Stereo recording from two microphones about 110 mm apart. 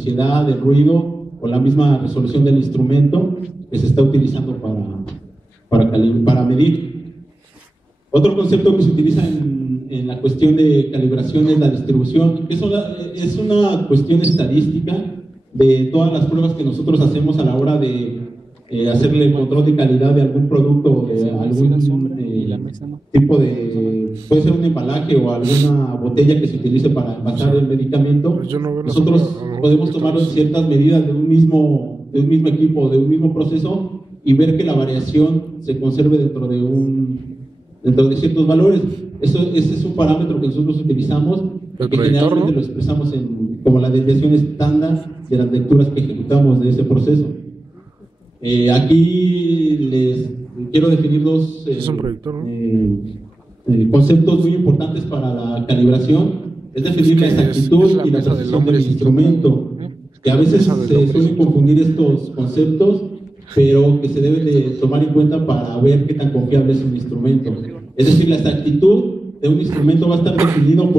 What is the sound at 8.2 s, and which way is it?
A man's voice, 40° left (ahead or behind).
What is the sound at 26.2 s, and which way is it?
A man's voice, 40° left (ahead or behind).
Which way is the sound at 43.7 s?
35° left (ahead or behind).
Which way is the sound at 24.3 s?
45° left (ahead or behind).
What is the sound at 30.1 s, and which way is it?
A man's voice, 40° left (ahead or behind).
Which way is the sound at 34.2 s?
40° left (ahead or behind).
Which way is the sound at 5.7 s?
45° left (ahead or behind).